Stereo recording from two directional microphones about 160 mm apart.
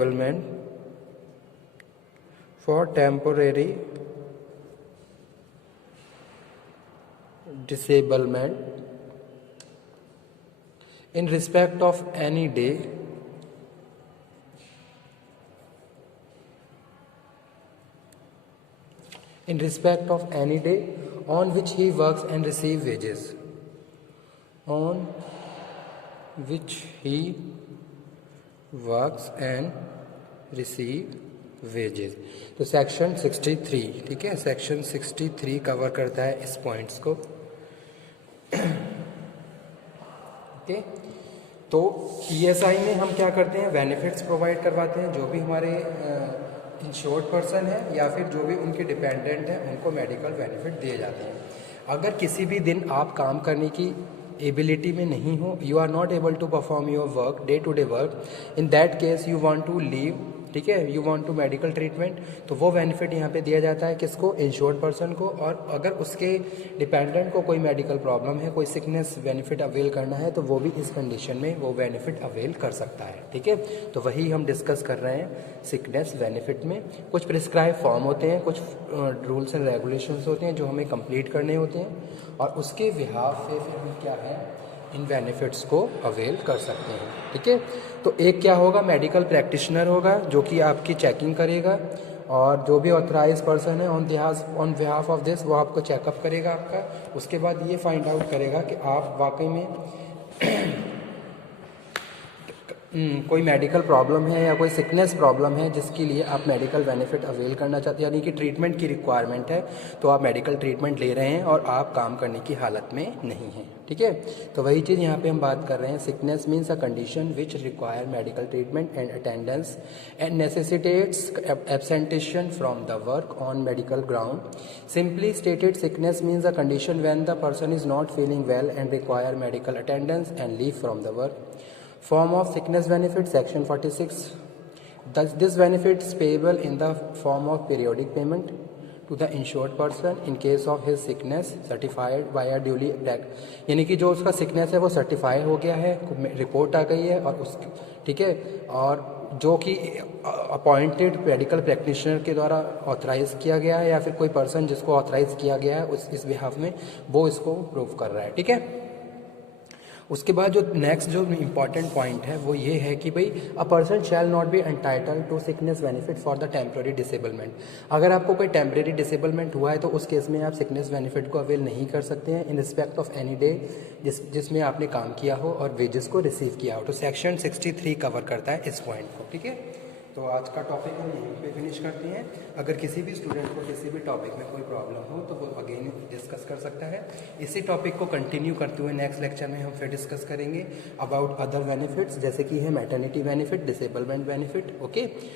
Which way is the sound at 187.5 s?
60° right (ahead or behind).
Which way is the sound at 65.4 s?
60° right (ahead or behind).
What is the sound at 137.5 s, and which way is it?
Speech, 25° right (ahead or behind).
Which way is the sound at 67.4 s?
35° right (ahead or behind).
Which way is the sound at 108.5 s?
50° right (ahead or behind).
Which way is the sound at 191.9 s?
25° right (ahead or behind).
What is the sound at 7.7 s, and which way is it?
A man's voice, 40° right (ahead or behind).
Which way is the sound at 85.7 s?
35° right (ahead or behind).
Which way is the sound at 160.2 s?
40° right (ahead or behind).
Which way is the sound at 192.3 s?
15° right (ahead or behind).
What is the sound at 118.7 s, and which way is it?
A woman's voice, 25° right (ahead or behind).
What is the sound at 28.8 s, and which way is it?
A man's voice, 60° right (ahead or behind).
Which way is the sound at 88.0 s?
25° right (ahead or behind).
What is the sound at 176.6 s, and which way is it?
Speech, 30° right (ahead or behind).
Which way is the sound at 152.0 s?
40° right (ahead or behind).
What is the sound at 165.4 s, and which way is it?
Speech, 10° right (ahead or behind).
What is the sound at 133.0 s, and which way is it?
Speech, 20° right (ahead or behind).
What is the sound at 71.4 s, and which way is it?
A man's voice, 50° right (ahead or behind).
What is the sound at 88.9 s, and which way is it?
A man's voice, 40° right (ahead or behind).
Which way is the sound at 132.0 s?
35° right (ahead or behind).